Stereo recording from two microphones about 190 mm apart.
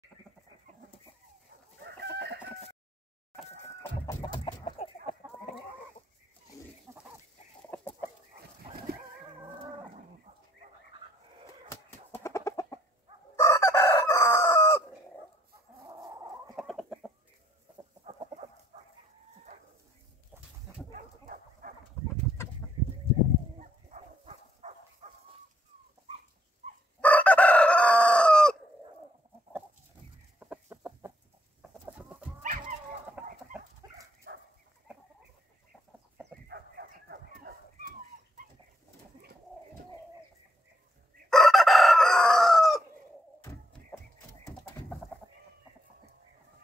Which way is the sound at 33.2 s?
10° right (ahead or behind).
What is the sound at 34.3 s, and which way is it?
Dog, 60° right (ahead or behind).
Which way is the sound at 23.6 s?
40° right (ahead or behind).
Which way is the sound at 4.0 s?
20° left (ahead or behind).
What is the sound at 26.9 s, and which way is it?
Chicken, 5° left (ahead or behind).